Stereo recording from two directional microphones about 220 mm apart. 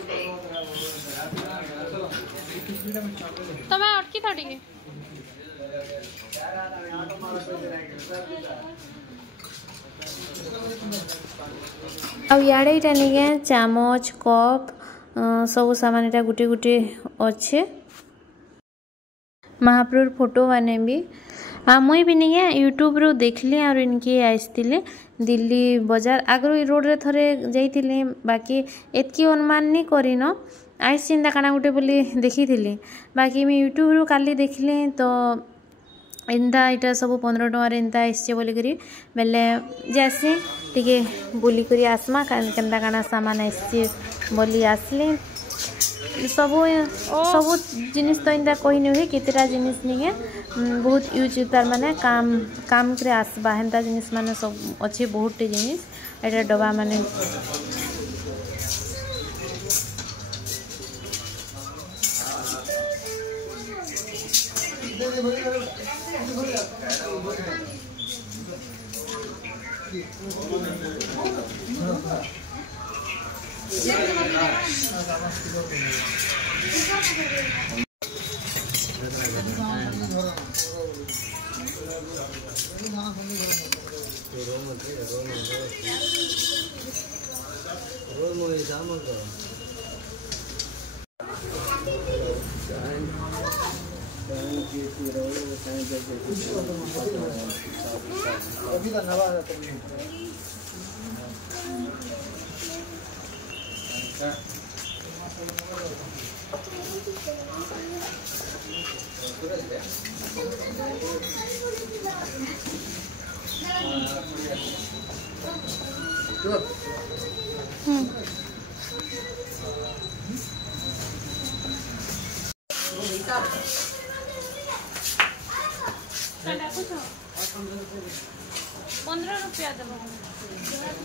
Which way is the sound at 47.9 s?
5° left (ahead or behind).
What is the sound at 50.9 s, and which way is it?
A woman's voice, 5° left (ahead or behind).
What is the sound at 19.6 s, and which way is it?
A woman's voice, 10° left (ahead or behind).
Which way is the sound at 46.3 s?
5° left (ahead or behind).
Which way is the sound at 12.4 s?
15° left (ahead or behind).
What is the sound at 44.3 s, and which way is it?
Speech, 15° left (ahead or behind).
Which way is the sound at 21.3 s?
15° left (ahead or behind).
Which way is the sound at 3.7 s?
5° left (ahead or behind).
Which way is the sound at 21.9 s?
5° left (ahead or behind).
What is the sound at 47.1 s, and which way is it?
Dishes, 10° right (ahead or behind).